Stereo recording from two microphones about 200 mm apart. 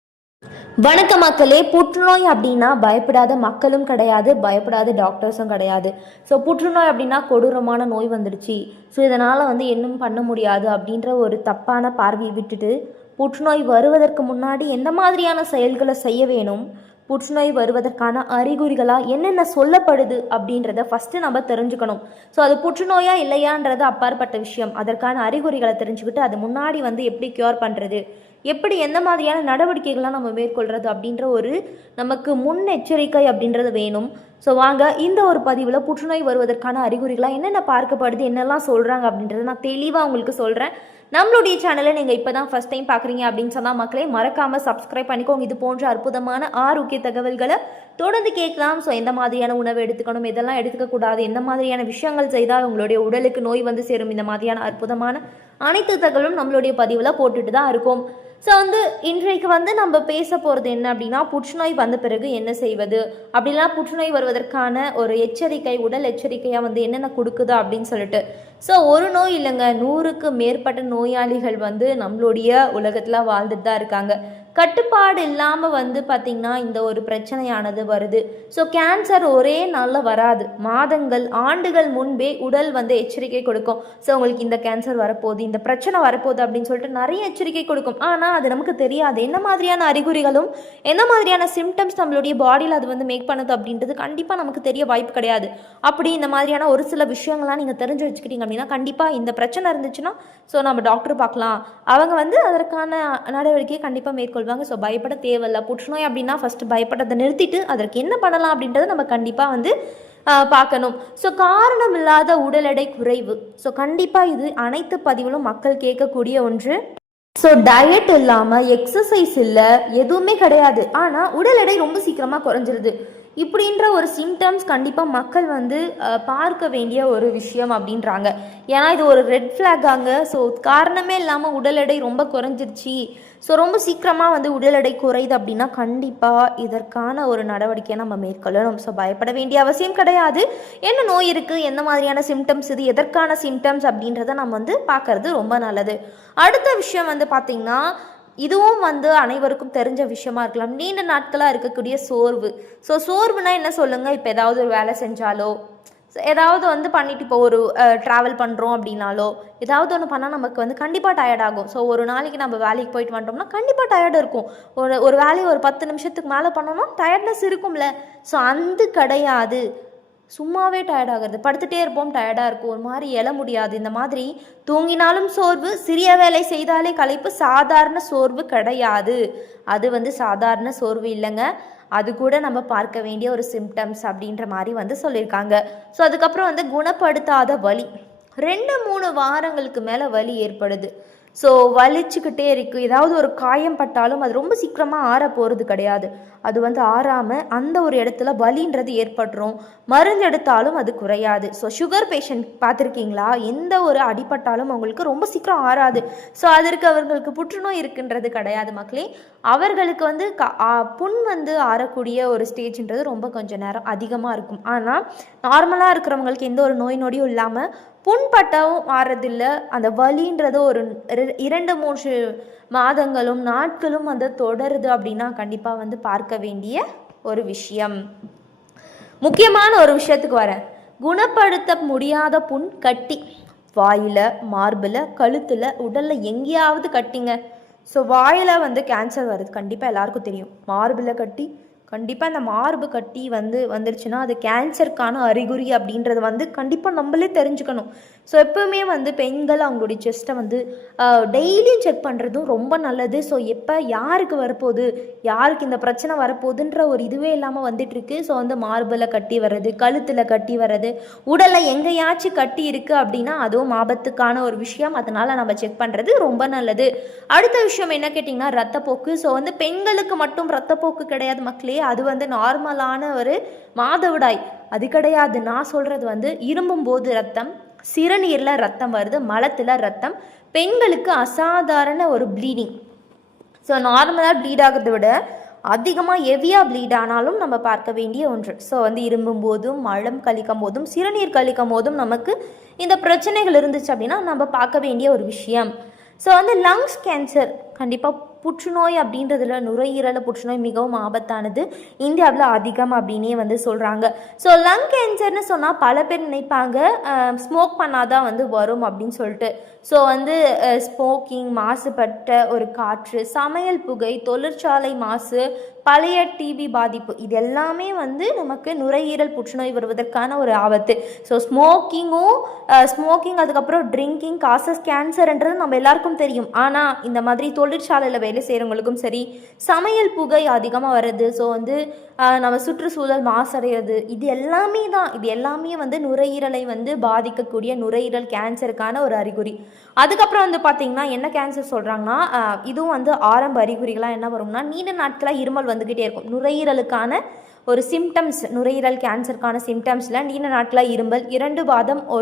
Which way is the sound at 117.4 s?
20° left (ahead or behind).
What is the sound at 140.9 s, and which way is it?
A woman's voice, centre (ahead or behind).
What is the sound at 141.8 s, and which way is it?
A woman's voice, 10° left (ahead or behind).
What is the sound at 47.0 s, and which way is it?
A woman's voice, centre (ahead or behind).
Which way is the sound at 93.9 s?
Centre (ahead or behind).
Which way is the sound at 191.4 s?
Centre (ahead or behind).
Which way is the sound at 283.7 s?
5° left (ahead or behind).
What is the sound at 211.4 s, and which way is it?
A woman's voice, centre (ahead or behind).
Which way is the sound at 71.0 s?
Centre (ahead or behind).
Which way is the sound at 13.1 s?
Centre (ahead or behind).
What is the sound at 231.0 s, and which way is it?
A woman's voice, centre (ahead or behind).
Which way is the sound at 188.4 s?
5° left (ahead or behind).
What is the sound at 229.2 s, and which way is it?
A woman's voice, 5° right (ahead or behind).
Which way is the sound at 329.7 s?
5° left (ahead or behind).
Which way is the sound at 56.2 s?
Centre (ahead or behind).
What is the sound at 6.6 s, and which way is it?
A woman's voice, centre (ahead or behind).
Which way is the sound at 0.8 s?
30° left (ahead or behind).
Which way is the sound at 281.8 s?
Centre (ahead or behind).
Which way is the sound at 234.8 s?
Centre (ahead or behind).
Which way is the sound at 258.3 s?
Centre (ahead or behind).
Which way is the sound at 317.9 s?
Centre (ahead or behind).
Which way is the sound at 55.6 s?
20° left (ahead or behind).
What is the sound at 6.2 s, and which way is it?
A woman's voice, 10° right (ahead or behind).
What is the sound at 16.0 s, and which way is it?
A woman's voice, 20° left (ahead or behind).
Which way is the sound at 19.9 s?
5° left (ahead or behind).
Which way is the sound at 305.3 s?
Centre (ahead or behind).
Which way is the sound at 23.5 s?
Centre (ahead or behind).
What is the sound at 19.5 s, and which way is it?
A woman's voice, 20° left (ahead or behind).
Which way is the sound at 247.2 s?
Centre (ahead or behind).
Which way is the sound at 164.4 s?
Centre (ahead or behind).